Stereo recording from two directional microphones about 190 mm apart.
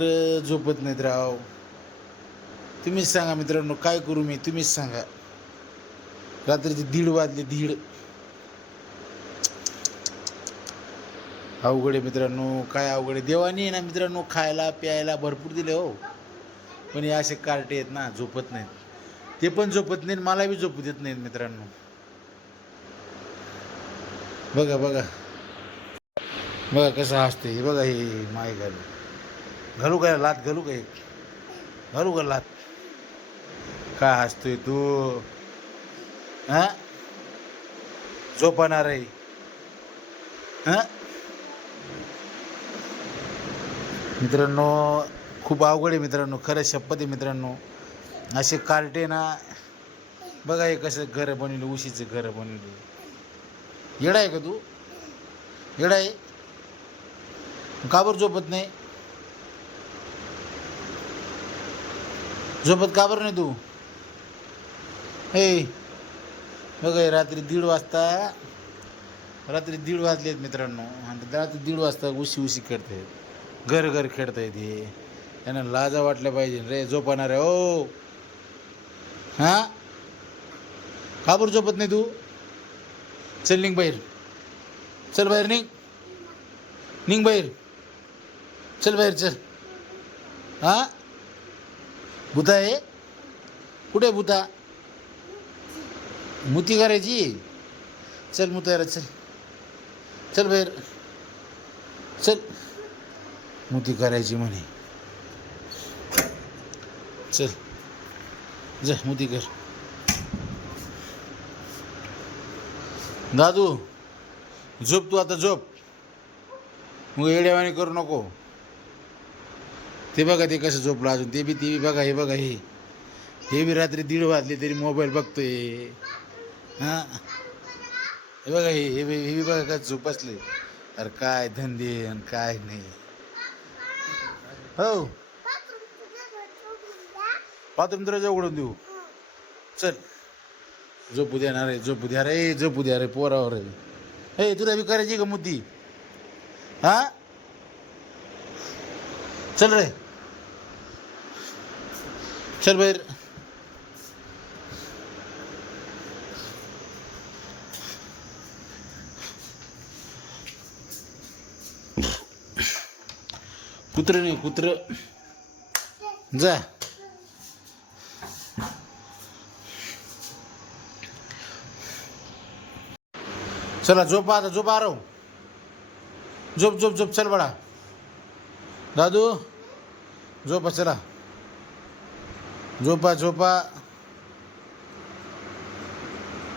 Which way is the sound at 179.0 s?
5° right (ahead or behind).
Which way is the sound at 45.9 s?
5° right (ahead or behind).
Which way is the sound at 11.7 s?
5° left (ahead or behind).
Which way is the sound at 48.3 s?
Centre (ahead or behind).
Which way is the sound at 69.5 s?
5° right (ahead or behind).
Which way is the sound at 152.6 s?
5° right (ahead or behind).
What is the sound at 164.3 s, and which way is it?
A man's voice, 25° right (ahead or behind).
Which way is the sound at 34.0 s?
Centre (ahead or behind).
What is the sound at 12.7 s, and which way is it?
A man's voice, 5° right (ahead or behind).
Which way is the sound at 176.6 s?
5° right (ahead or behind).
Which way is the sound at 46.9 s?
Centre (ahead or behind).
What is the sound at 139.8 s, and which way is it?
A man's voice, 5° right (ahead or behind).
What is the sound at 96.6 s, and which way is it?
A man's voice, 5° right (ahead or behind).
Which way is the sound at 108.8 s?
5° right (ahead or behind).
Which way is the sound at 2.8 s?
Centre (ahead or behind).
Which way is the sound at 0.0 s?
10° left (ahead or behind).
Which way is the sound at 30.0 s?
5° right (ahead or behind).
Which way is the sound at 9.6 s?
15° right (ahead or behind).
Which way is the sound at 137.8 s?
5° right (ahead or behind).